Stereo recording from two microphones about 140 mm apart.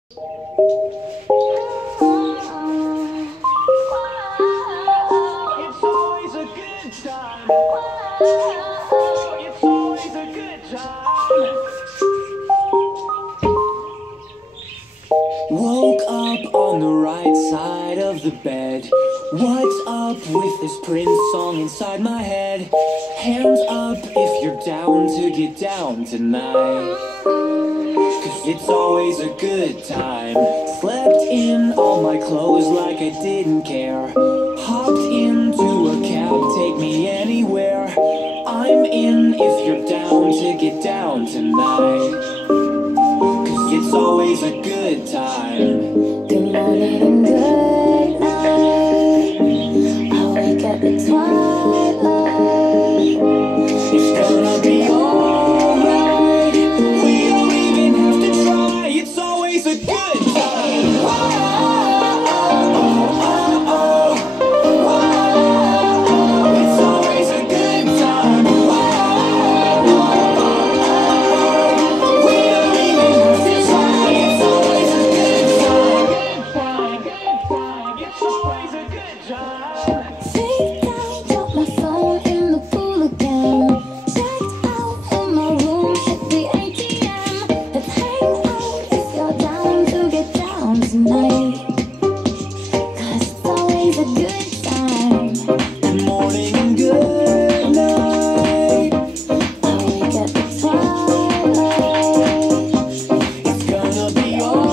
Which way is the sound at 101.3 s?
5° right (ahead or behind).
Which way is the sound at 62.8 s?
5° right (ahead or behind).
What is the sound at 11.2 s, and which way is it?
Music, 10° right (ahead or behind).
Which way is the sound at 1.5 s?
20° right (ahead or behind).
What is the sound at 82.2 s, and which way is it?
Music, centre (ahead or behind).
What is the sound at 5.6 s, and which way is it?
Music, 5° right (ahead or behind).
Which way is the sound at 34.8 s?
10° right (ahead or behind).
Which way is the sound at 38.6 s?
5° right (ahead or behind).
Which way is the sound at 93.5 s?
5° right (ahead or behind).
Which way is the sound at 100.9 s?
20° right (ahead or behind).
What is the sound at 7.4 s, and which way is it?
Music, 15° right (ahead or behind).